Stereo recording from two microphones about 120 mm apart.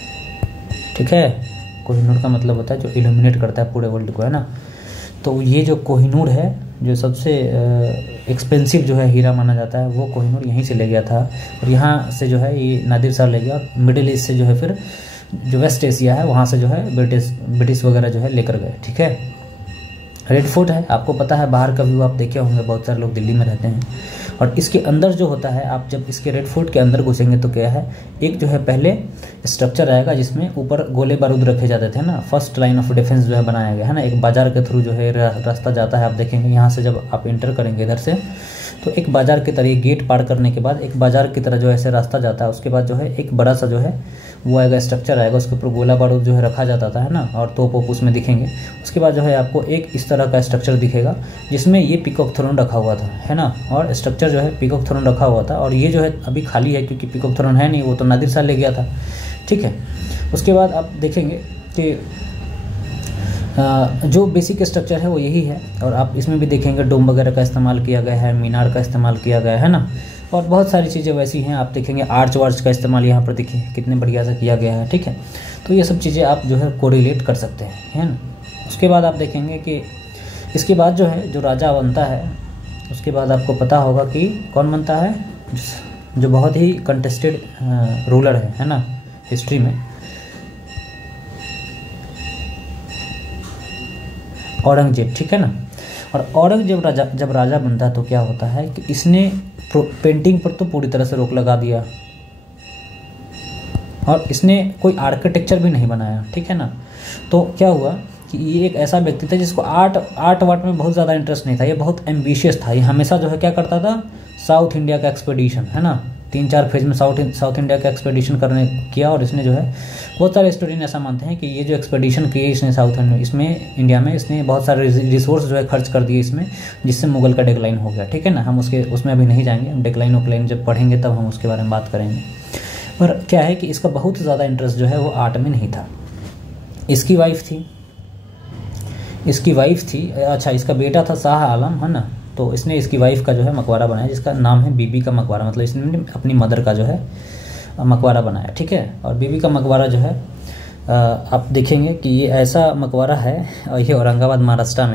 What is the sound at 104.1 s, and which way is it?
Speech, 25° left (ahead or behind).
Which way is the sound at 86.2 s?
30° left (ahead or behind).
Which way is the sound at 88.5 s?
30° left (ahead or behind).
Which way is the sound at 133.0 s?
25° left (ahead or behind).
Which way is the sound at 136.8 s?
30° left (ahead or behind).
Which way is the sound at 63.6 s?
25° left (ahead or behind).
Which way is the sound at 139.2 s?
30° left (ahead or behind).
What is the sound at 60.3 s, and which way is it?
Speech, 25° left (ahead or behind).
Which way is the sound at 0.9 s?
30° left (ahead or behind).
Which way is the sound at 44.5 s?
30° left (ahead or behind).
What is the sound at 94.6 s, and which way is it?
Speech, 30° left (ahead or behind).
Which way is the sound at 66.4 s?
30° left (ahead or behind).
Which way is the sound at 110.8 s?
25° left (ahead or behind).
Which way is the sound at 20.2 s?
30° left (ahead or behind).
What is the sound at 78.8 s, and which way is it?
Speech, 30° left (ahead or behind).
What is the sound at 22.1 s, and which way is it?
Speech, 25° left (ahead or behind).